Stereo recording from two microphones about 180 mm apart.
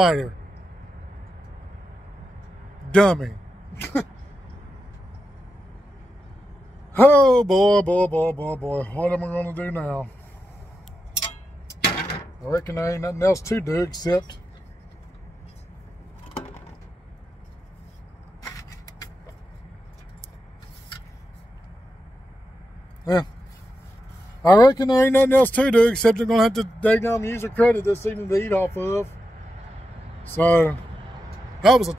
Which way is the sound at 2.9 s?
5° left (ahead or behind).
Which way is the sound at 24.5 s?
25° left (ahead or behind).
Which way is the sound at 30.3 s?
10° left (ahead or behind).